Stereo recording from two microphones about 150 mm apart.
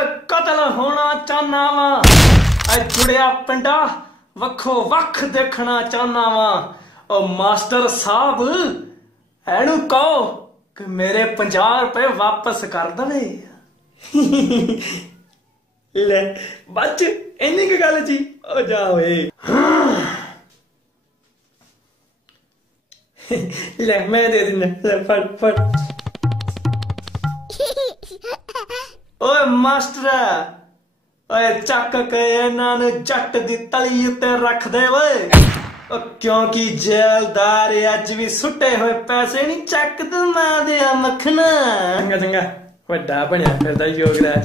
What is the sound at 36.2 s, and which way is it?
Speech, 40° left (ahead or behind).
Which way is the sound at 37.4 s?
15° left (ahead or behind).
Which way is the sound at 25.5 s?
Centre (ahead or behind).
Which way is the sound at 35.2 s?
10° right (ahead or behind).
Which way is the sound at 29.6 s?
30° left (ahead or behind).